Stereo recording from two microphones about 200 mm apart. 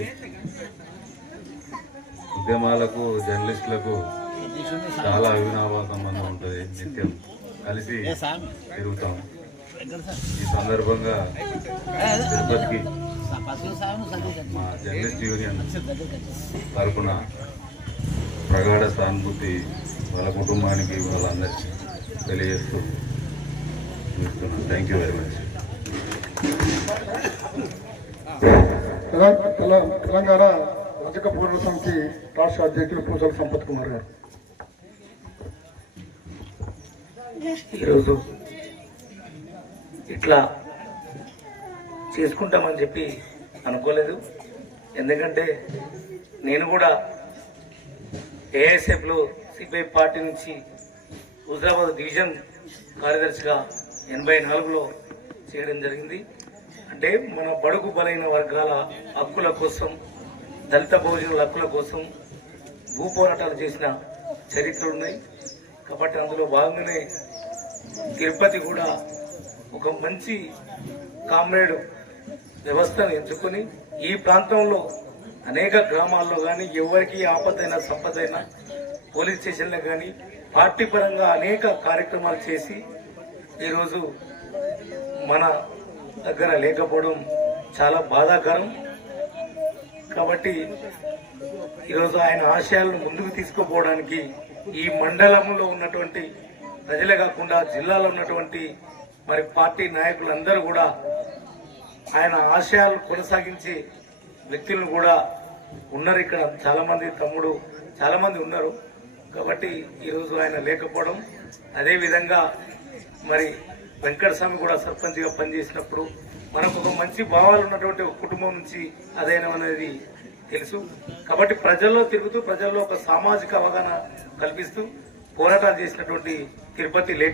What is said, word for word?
ఉద్యమాలకు జర్నలిస్టులకు చాలా అవినాభావ సంబంధం ఉంటుంది. నిత్యం కలిసి తిరుగుతాం. ఈ సందర్భంగా తిరుపతికి మా జర్నలిస్ట్ యూనియన్ తరఫున ప్రగాఢ సానుభూతి వాళ్ళ కుటుంబానికి వాళ్ళందరికీ తెలియజేస్తూ చూస్తున్నాను. Thank you very much. Telangana రజక పూర్ణ సమితి రాష్ట్ర అధ్యక్షులు పూసల సంపత్ కుమార్ గారు. ఈరోజు ఇట్లా చేసుకుంటామని చెప్పి అనుకోలేదు. ఎందుకంటే నేను కూడా ఏఎస్ఎఫ్లో సిపిఐ పార్టీ నుంచి హుజరాబాద్ డివిజన్ కార్యదర్శిగా ఎనభై నాలుగులో చేయడం జరిగింది. అంటే మన బడుగు బలైన వర్గాల హక్కుల కోసం, దళిత బహుజనుల హక్కుల కోసం భూ పోరాటాలు చేసిన చరిత్రలు ఉన్నాయి. కాబట్టి అందులో భాగంగానే తిరుపతి కూడా ఒక మంచి కామ్రేడ్ వ్యవస్థను ఎంచుకొని ఈ ప్రాంతంలో అనేక గ్రామాల్లో కానీ ఎవరికి ఆపదైనా సంపదైనా పోలీస్ స్టేషన్లో కానీ పార్టీ పరంగా అనేక కార్యక్రమాలు చేసి ఈరోజు మన దగ్గర లేకపోవడం చాలా బాధాకరం. కాబట్టి ఈరోజు ఆయన ఆశయాలను ముందుకు తీసుకుపోవడానికి ఈ మండలంలో ఉన్నటువంటి ప్రజలే కాకుండా జిల్లాలో ఉన్నటువంటి మరి పార్టీ నాయకులందరూ కూడా ఆయన ఆశయాలు కొనసాగించే వ్యక్తులు కూడా ఉన్నారు. ఇక్కడ చాలా మంది తమ్ముడు చాలా మంది ఉన్నారు. కాబట్టి ఈరోజు ఆయన లేకపోవడం, అదేవిధంగా మరి వెంకటస్వామి కూడా సర్పంచ్గా పనిచేసినప్పుడు మనకు ఒక మంచి భావాలు ఉన్నటువంటి ఒక కుటుంబం నుంచి అదైనా అనేది తెలుసు. కాబట్టి ప్రజల్లో తిరుగుతూ ప్రజల్లో ఒక సామాజిక అవగాహన కల్పిస్తూ పోరాటాలు చేసినటువంటి తిరుపతి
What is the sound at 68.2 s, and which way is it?
A man's voice, 65° left (ahead or behind).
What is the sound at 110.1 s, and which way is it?
A man's voice, 60° left (ahead or behind).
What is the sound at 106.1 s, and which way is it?
A man's voice, 65° left (ahead or behind).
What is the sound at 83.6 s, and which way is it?
A man's voice, 80° left.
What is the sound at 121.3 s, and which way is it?
A man's voice, 60° left (ahead or behind).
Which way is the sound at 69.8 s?
70° left (ahead or behind).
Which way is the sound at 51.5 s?
65° left (ahead or behind).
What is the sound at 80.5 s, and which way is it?
A man's voice, 75° left (ahead or behind).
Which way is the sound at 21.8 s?
60° left (ahead or behind).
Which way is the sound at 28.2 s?
60° left (ahead or behind).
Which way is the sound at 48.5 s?
60° left (ahead or behind).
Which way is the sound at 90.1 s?
60° left (ahead or behind).